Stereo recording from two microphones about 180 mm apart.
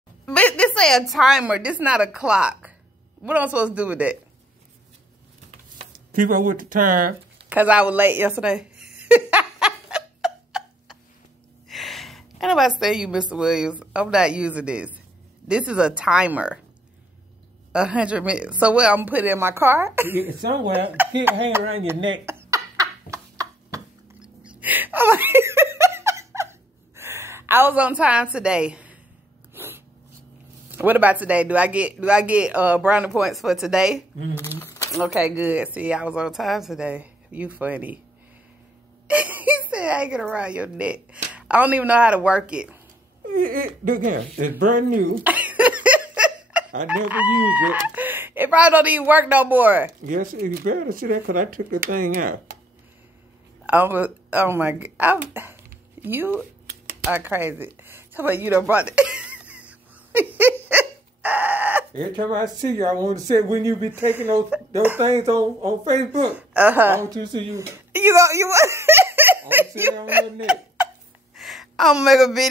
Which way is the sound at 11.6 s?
Centre (ahead or behind).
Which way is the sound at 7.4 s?
10° right (ahead or behind).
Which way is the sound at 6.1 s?
50° right (ahead or behind).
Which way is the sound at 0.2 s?
5° left (ahead or behind).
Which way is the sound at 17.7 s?
5° right (ahead or behind).